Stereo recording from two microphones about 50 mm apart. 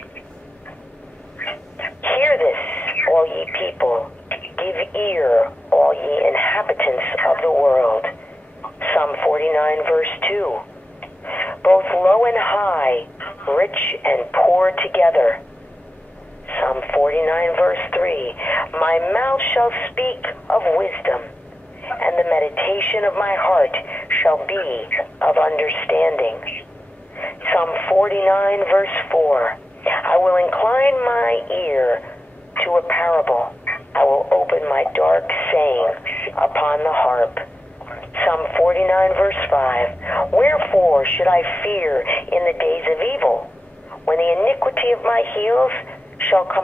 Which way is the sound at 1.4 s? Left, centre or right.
Left.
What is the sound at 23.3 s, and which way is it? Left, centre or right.
Speech, left.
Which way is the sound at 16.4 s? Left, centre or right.
Left.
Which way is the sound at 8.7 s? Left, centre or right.
Left.